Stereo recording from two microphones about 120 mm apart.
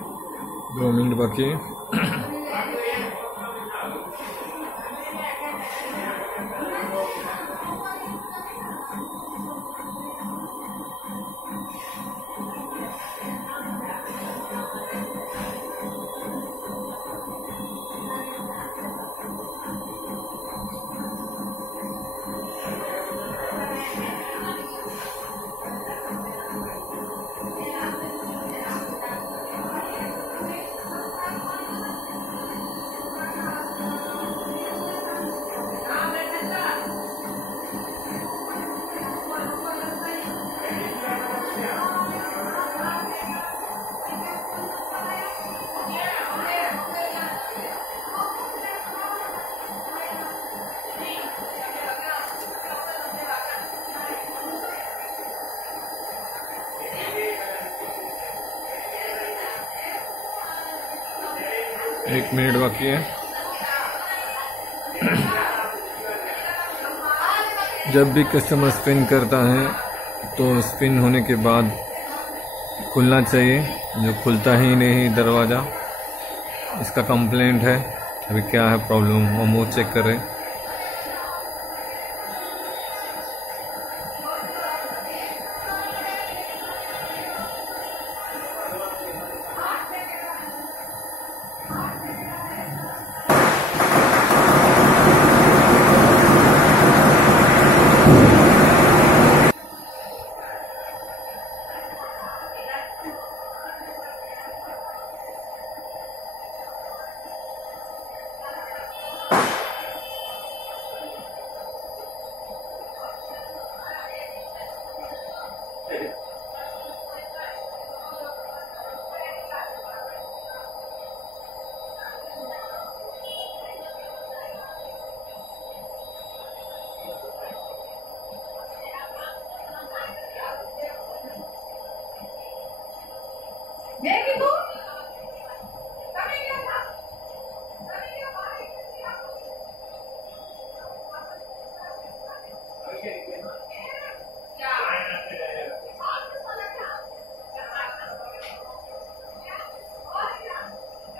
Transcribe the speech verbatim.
Dua minit pakai. एक minute बाकी है। जब भी कस्टमर स्पिन करता है तो स्पिन होने के बाद खुलना चाहिए, जो खुलता ही नहीं दरवाज़ा, इसका कंप्लेंट है। अभी क्या है प्रॉब्लम, हम वो चेक करें।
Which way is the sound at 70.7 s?
15° right (ahead or behind).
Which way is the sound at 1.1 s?
15° right (ahead or behind).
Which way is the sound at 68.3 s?
20° right (ahead or behind).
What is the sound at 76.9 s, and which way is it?
Speech, 10° right (ahead or behind).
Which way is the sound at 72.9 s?
15° right (ahead or behind).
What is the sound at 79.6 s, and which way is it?
Speech, 10° right (ahead or behind).